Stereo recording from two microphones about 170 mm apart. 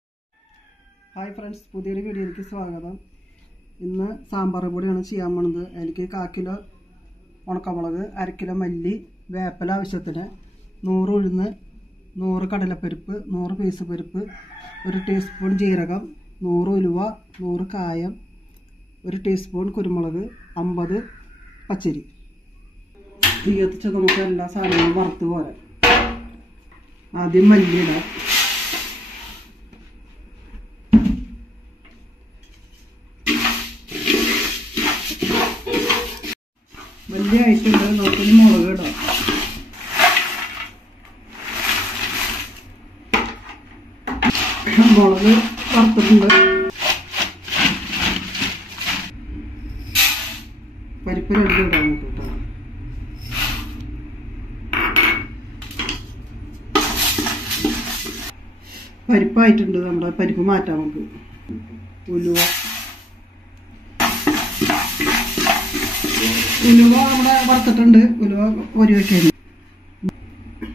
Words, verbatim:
Hi friends, പുതിയൊരു വീഡിയോയിലേക്ക് സ്വാഗതം. ഇന്ന് സാമ്പാർ പൊടിയാണ് ചെയ്യാൻ പോണത്. എനിക്ക് കാ കിലോ ഉണക്കമുളക്, അര കിലോ മല്ലി, വേപ്പില ആവശ്യത്തിന്, നൂറ് ഉഴുന്ന്, നൂറ് കടലപ്പരിപ്പ്, നൂറ് പീസ് പരിപ്പ്, ഒരു ടീസ്പൂൺ ജീരകം, നൂറ് ഉലുവ, നൂറ് കായം, ഒരു ടീസ്പൂൺ കുരുമുളക്, അമ്പത് പച്ചരി. തീ കത്തിച്ച് നമുക്ക് എല്ലാ സാധനങ്ങളും വറുത്ത് പോരാം. ആദ്യം മല്ലി ഇടാം. മല്ലി ആയിട്ടുണ്ട്. നമുക്കൊരു മുളക് ഇടാം. മുളക് വറുത്തിട്ടുണ്ട്. പരിപ്പ് രണ്ടും ഇടാൻ നമുക്ക് കേട്ടോ. പരിപ്പായിട്ടുണ്ട്. നമ്മുടെ പരിപ്പ് മാറ്റാം നമുക്ക്. ഉലുവ ഉലുവ നമ്മുടെ വറുത്തിട്ടുണ്ട്. ഉലുവ ഒരു വയ്ക്കുന്നുണ്ട്.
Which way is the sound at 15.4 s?
45° left (ahead or behind).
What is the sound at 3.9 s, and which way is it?
Speech, 30° left (ahead or behind).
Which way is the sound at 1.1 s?
40° left (ahead or behind).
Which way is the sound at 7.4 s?
Centre (ahead or behind).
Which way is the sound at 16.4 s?
30° left (ahead or behind).